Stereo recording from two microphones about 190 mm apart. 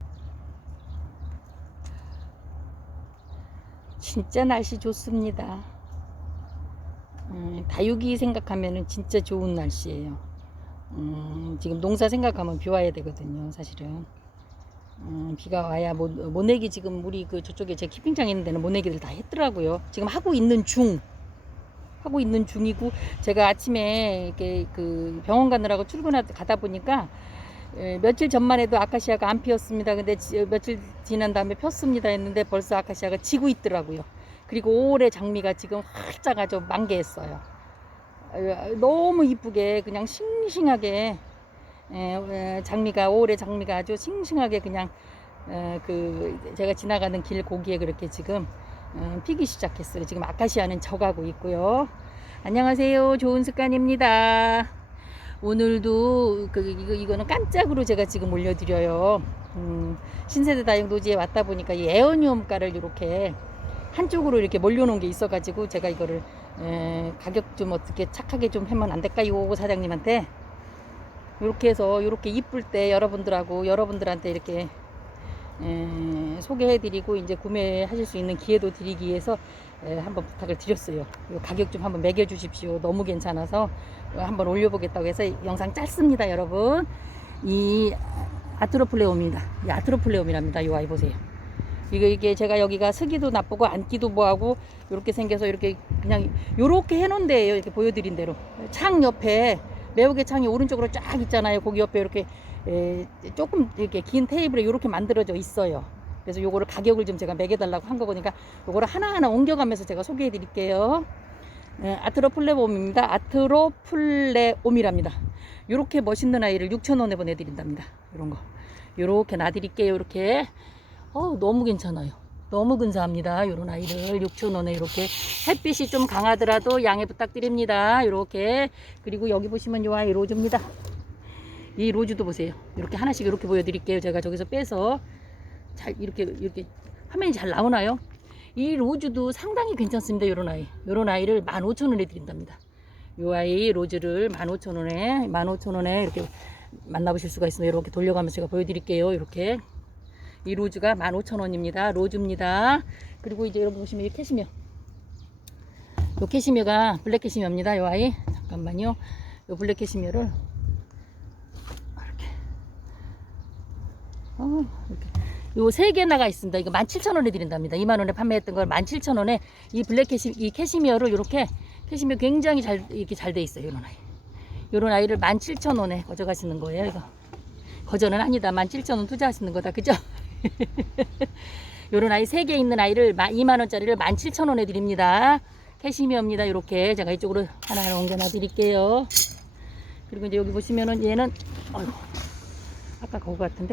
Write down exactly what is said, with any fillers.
진짜 날씨 좋습니다. 음, 다육이 생각하면은 진짜 좋은 날씨예요. 음, 지금 농사 생각하면 비 와야 되거든요, 사실은. 음, 비가 와야 모, 모내기 지금 우리 그 저쪽에 제 키핑장 있는 데는 모내기를 다 했더라고요. 지금 하고 있는 중 하고 있는 중이고, 제가 아침에 이렇게 그 병원 가느라고 출근하다 가다 보니까 에, 며칠 전만 해도 아카시아가 안 피었습니다. 근데 지, 며칠 지난 다음에 폈습니다 했는데 벌써 아카시아가 지고 있더라고요. 그리고 올해 장미가 지금 활짝 아주 만개했어요. 에, 너무 이쁘게 그냥 싱싱하게 에, 에, 장미가 올해 장미가 아주 싱싱하게 그냥 에, 그 제가 지나가는 길 고기에 그렇게 지금 에, 피기 시작했어요. 지금 아카시아는 져가고 있고요. 안녕하세요, 좋은 습관입니다. 오늘도 그 이거 이거는 깜짝으로 제가 지금 올려드려요. 음, 신세대 다육노지에 왔다 보니까 이 에어니움가를 이렇게 한쪽으로 이렇게 몰려놓은 게 있어가지고 제가 이거를 에, 가격 좀 어떻게 착하게 좀 하면 안 될까요, 사장님한테. 이렇게 해서 이렇게 이쁠 때 여러분들하고 여러분들한테 이렇게 에, 소개해드리고 이제 구매하실 수 있는 기회도 드리기 위해서 에, 한번 부탁을 드렸어요. 가격 좀 한번 매겨주십시오. 너무 괜찮아서 한번 올려보겠다고 해서 영상 짧습니다, 여러분. 이 아트로플레움입니다. 이 아트로플레움이랍니다. 이 아이 보세요. 이거 이게 제가 여기가 쓰기도 나쁘고 앉기도 뭐하고 이렇게 생겨서 이렇게 그냥 요렇게 해놓은 데예요. 이렇게 보여드린 대로 창 옆에 매우개 창이 오른쪽으로 쫙 있잖아요. 거기 옆에 이렇게 에, 조금 이렇게 긴 테이블에 이렇게 만들어져 있어요. 그래서 요거를 가격을 좀 제가 매겨달라고 한 거니까 요거를 하나하나 옮겨가면서 제가 소개해 드릴게요. 에, 아트로플레움입니다. 아트로플레움이랍니다. 요렇게 멋있는 아이를 육천 원에 보내드린답니다. 요런 거 요렇게 놔드릴게요. 이렇게 어, 너무 괜찮아요. 너무 근사합니다. 요런 아이를 육천 원에 이렇게 햇빛이 좀 강하더라도 양해 부탁드립니다. 이렇게. 그리고 여기 보시면 요 아이 로즈입니다. 이 로즈도 보세요. 이렇게 하나씩 이렇게 보여드릴게요. 제가 저기서 빼서 잘 이렇게 이렇게 화면이 잘 나오나요? 이 로즈도 상당히 괜찮습니다. 요런 아이. 요런 아이를 만 오천 원에 드린답니다. 요 아이 로즈를 만 오천 원에 만 오천 원에 이렇게 만나보실 수가 있습니다. 이렇게 돌려가면서 제가 보여드릴게요. 이렇게. 이 로즈가 만 오천 원입니다. 로즈입니다. 그리고 이제 여러분 보시면 이 캐시미어. 요 캐시미어가 블랙 캐시미어입니다. 요 아이. 잠깐만요. 요 블랙 캐시미어를 이렇게. 어, 이렇게. 요 세 개 나가 있습니다. 이거 만 칠천 원에 드린답니다. 이만 원에 판매했던 걸 만 칠천 원에 이 블랙 캐시, 이 캐시미어를 이렇게, 캐시미어 굉장히 잘, 이렇게 잘 돼 있어요. 요런 아이. 요런 아이를 만 칠천 원에 거저가시는 거예요. 이거. 거저는 아니다. 만 칠천 원 투자하시는 거다. 그죠? 요런 아이 세 개 있는 아이를 이만 원짜리를 만 칠천 원에 드립니다. 캐시미어입니다. 이렇게 제가 이쪽으로 하나하나 옮겨놔 드릴게요. 그리고 이제 여기 보시면은 얘는 어휴, 아까 그거 같은데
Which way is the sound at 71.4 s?
Centre (ahead or behind).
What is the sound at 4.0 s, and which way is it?
Speech, 5° right (ahead or behind).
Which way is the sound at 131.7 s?
5° left (ahead or behind).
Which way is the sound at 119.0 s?
5° right (ahead or behind).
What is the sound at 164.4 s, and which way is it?
Owl, 20° right (ahead or behind).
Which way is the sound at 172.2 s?
Centre (ahead or behind).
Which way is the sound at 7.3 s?
5° right (ahead or behind).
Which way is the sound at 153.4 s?
20° left (ahead or behind).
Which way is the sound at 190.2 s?
Centre (ahead or behind).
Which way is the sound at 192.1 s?
15° left (ahead or behind).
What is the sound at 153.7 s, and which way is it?
Speech, 35° left (ahead or behind).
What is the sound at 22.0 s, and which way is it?
Speech, centre (ahead or behind).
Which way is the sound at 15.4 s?
5° right (ahead or behind).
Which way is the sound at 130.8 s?
20° left (ahead or behind).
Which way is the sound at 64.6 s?
Centre (ahead or behind).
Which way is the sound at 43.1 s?
5° right (ahead or behind).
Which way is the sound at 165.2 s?
10° right (ahead or behind).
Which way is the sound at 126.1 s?
5° right (ahead or behind).